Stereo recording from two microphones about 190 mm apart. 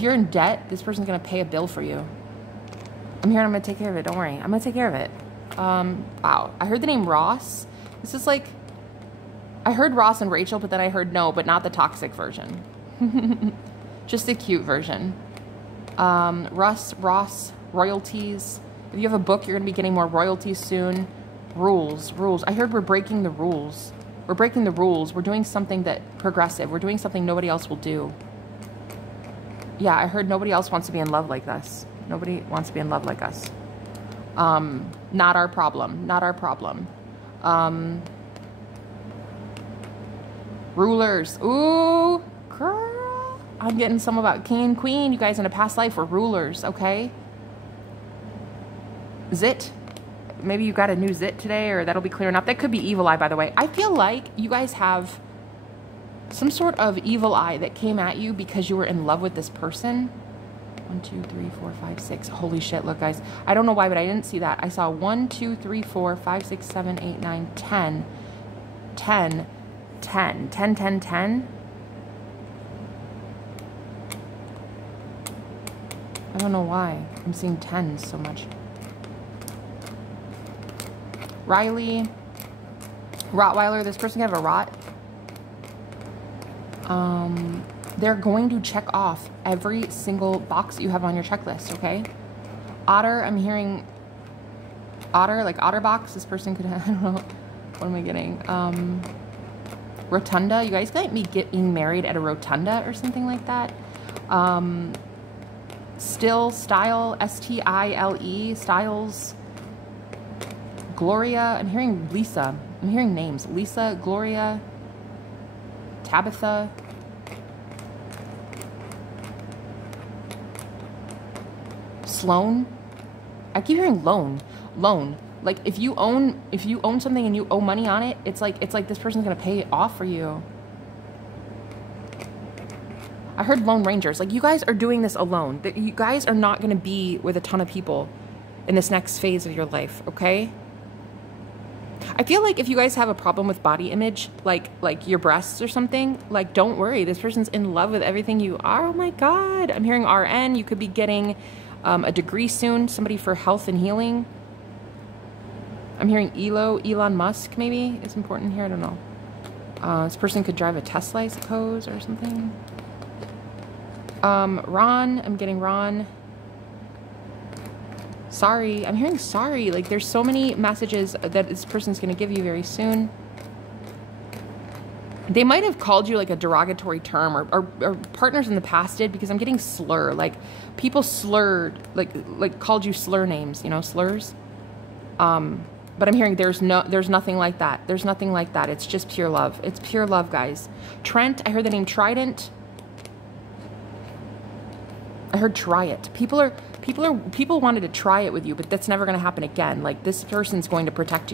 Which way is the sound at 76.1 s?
15° right (ahead or behind).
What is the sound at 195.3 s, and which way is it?
Speech, 25° right (ahead or behind).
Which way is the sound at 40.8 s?
25° right (ahead or behind).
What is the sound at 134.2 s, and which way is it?
A woman's voice, 25° right (ahead or behind).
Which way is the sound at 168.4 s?
30° right (ahead or behind).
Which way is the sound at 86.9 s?
20° right (ahead or behind).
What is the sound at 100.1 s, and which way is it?
A woman's voice, 20° right (ahead or behind).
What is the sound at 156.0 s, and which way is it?
Speech, 30° right (ahead or behind).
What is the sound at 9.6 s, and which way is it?
A woman's voice, 25° right (ahead or behind).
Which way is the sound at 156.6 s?
25° right (ahead or behind).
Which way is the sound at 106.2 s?
20° right (ahead or behind).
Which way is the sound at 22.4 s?
20° right (ahead or behind).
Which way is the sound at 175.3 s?
30° right (ahead or behind).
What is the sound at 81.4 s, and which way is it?
Speech, 20° right (ahead or behind).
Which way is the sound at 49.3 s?
20° right (ahead or behind).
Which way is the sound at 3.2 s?
20° right (ahead or behind).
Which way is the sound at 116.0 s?
25° right (ahead or behind).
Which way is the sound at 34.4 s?
20° right (ahead or behind).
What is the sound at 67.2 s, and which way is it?
Speech, 20° right (ahead or behind).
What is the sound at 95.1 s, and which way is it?
A woman's voice, 20° right (ahead or behind).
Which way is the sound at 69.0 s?
20° right (ahead or behind).